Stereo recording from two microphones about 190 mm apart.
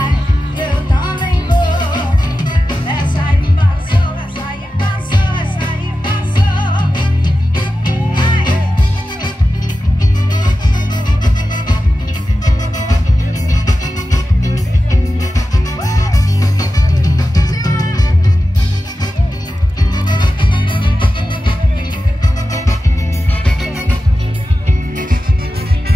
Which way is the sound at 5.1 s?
25° left (ahead or behind).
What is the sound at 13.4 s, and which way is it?
Music, 20° left (ahead or behind).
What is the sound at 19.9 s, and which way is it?
Music, 25° left (ahead or behind).